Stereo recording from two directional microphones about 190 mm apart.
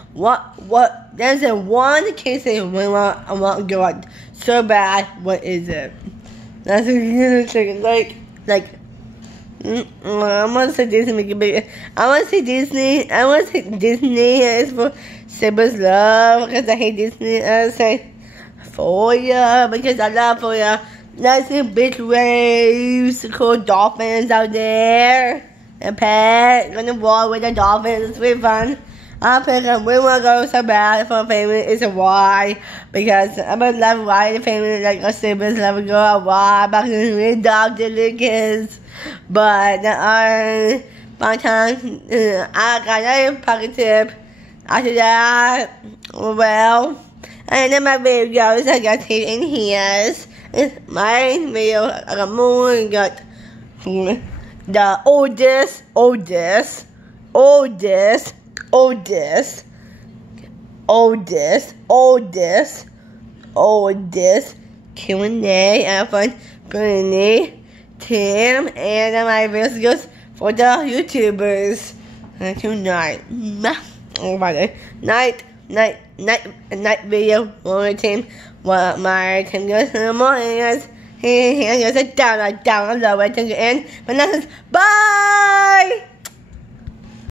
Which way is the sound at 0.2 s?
5° right (ahead or behind).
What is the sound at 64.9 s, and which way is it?
A woman's voice, 5° right (ahead or behind).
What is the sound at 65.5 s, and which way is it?
Speech, 5° right (ahead or behind).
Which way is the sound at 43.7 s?
5° right (ahead or behind).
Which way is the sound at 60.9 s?
15° right (ahead or behind).